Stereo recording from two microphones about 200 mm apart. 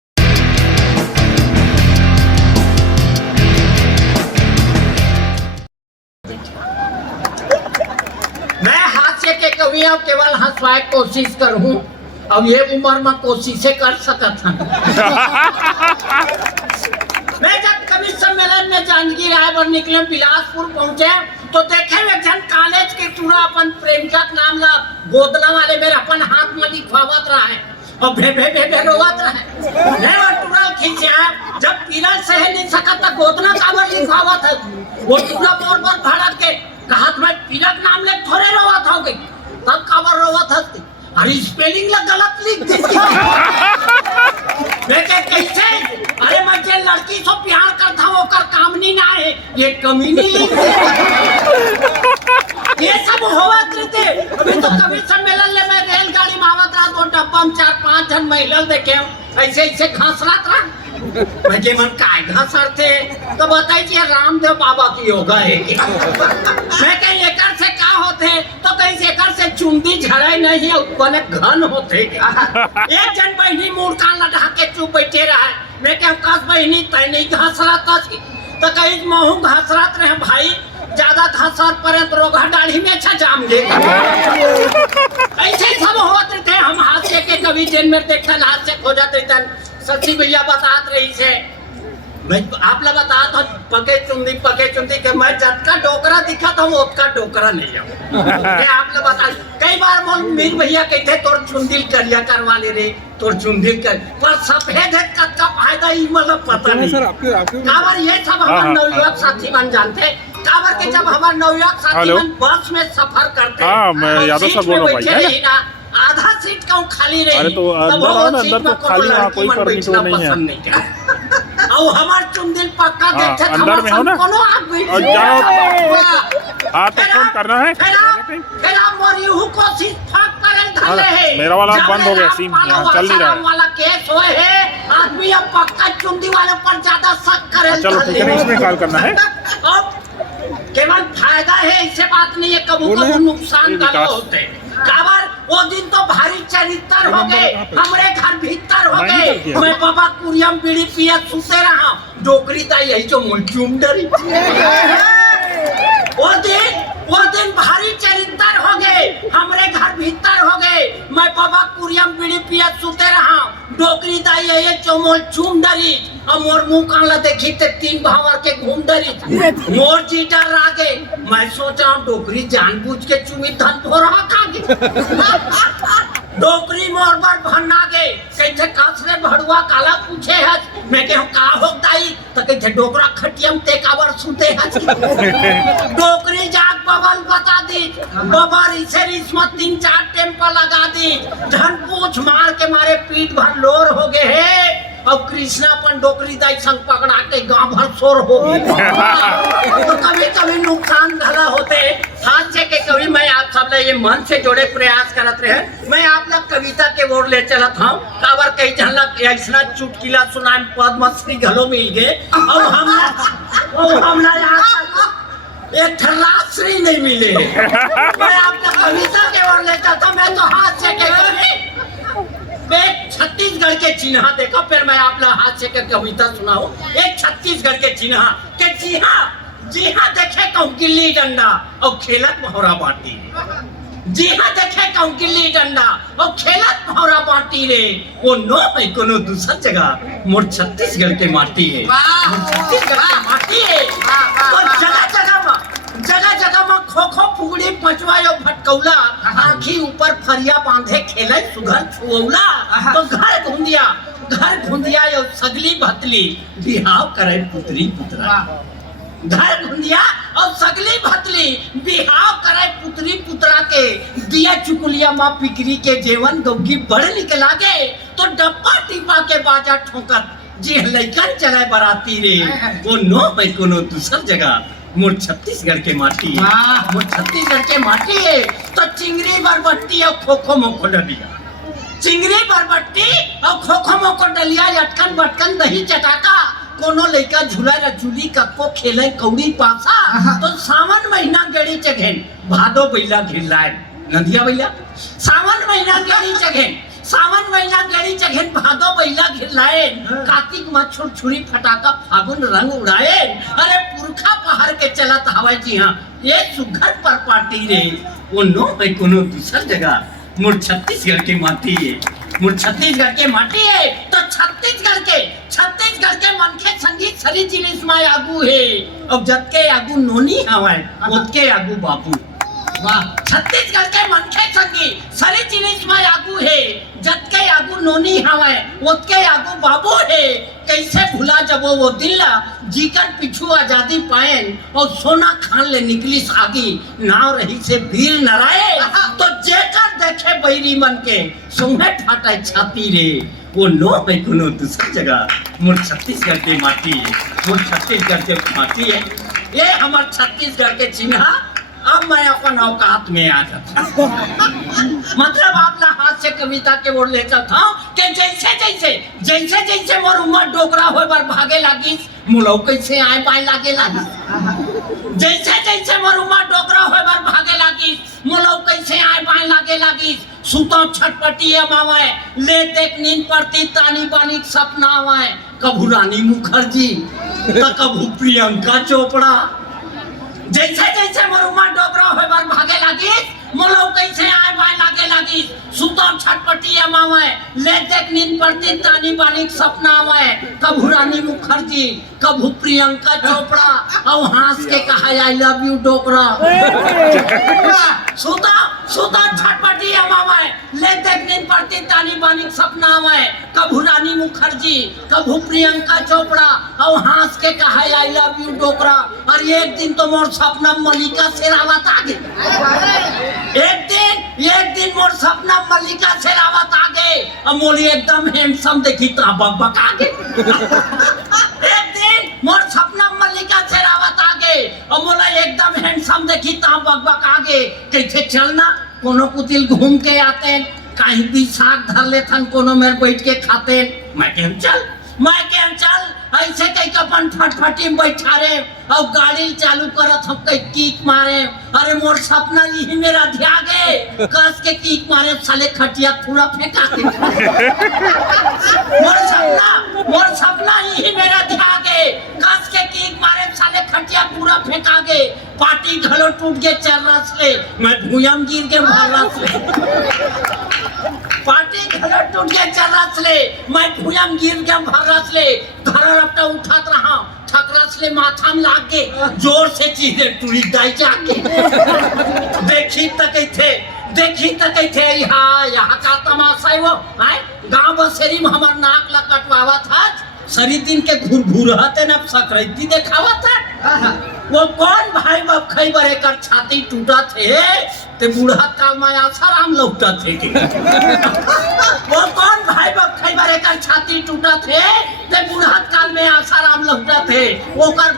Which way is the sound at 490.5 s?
60° right (ahead or behind).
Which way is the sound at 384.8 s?
20° left (ahead or behind).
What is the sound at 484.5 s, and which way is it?
A man's voice, 15° left (ahead or behind).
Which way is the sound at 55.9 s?
20° left (ahead or behind).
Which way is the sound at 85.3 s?
25° left (ahead or behind).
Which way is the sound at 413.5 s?
20° left (ahead or behind).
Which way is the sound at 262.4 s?
25° left (ahead or behind).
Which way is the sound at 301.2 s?
25° left (ahead or behind).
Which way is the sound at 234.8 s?
20° left (ahead or behind).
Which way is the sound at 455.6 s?
20° left (ahead or behind).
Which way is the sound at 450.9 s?
20° left (ahead or behind).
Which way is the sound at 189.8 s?
20° left (ahead or behind).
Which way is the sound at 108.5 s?
Centre (ahead or behind).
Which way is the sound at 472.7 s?
20° left (ahead or behind).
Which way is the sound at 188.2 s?
20° left (ahead or behind).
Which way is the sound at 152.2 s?
20° left (ahead or behind).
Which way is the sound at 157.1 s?
20° left (ahead or behind).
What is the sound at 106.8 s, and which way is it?
Speech, 50° right (ahead or behind).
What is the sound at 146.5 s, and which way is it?
A man's voice, 20° left (ahead or behind).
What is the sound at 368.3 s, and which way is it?
A woman's voice, 20° left (ahead or behind).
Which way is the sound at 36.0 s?
15° left (ahead or behind).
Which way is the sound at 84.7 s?
10° left (ahead or behind).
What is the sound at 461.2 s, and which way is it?
Music, 20° left (ahead or behind).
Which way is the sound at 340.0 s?
20° left (ahead or behind).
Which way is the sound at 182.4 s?
20° left (ahead or behind).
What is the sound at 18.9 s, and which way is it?
Speech, 20° left (ahead or behind).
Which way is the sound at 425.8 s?
20° left (ahead or behind).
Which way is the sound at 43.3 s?
5° left (ahead or behind).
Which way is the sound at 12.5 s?
20° left (ahead or behind).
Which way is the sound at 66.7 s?
20° left (ahead or behind).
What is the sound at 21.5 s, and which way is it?
Speech, 20° left (ahead or behind).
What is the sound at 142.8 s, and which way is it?
Speech, 50° right (ahead or behind).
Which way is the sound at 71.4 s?
20° left (ahead or behind).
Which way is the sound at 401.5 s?
20° left (ahead or behind).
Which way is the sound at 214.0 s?
15° left (ahead or behind).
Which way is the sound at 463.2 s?
20° left (ahead or behind).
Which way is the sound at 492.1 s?
15° left (ahead or behind).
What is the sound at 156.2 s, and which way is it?
Speech, 20° left (ahead or behind).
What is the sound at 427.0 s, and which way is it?
A man's voice, 20° left (ahead or behind).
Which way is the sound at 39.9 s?
20° left (ahead or behind).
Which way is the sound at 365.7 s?
20° left (ahead or behind).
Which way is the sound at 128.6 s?
20° left (ahead or behind).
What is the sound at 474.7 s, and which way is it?
A man's voice, 20° left (ahead or behind).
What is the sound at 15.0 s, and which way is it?
Speech, centre (ahead or behind).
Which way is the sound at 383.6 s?
20° left (ahead or behind).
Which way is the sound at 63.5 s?
20° left (ahead or behind).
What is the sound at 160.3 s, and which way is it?
A man's voice, 20° left (ahead or behind).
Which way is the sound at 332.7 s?
25° left (ahead or behind).